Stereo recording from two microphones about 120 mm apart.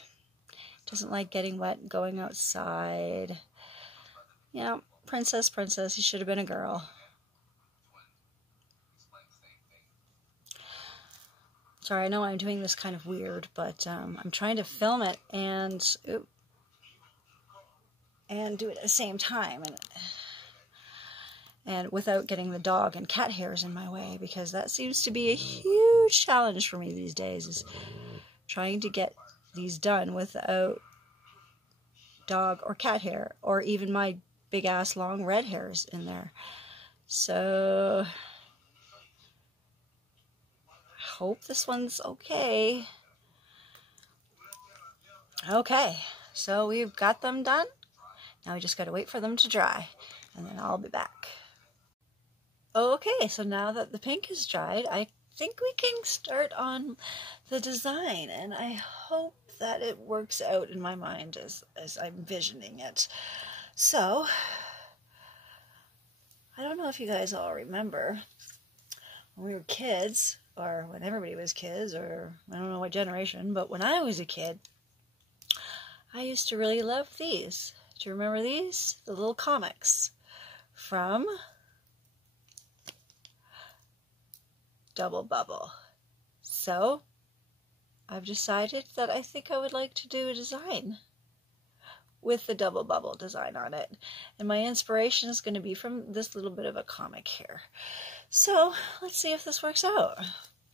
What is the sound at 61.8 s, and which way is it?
Speech, 65° right (ahead or behind).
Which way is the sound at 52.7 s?
45° right (ahead or behind).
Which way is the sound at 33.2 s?
35° right (ahead or behind).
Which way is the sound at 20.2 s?
45° right (ahead or behind).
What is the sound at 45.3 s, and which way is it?
Speech, 50° right (ahead or behind).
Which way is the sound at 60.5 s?
55° right (ahead or behind).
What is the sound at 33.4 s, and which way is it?
Speech, 55° right (ahead or behind).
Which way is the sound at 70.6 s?
60° right (ahead or behind).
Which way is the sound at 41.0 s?
55° right (ahead or behind).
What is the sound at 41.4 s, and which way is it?
Speech, 55° right (ahead or behind).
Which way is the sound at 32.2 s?
55° right (ahead or behind).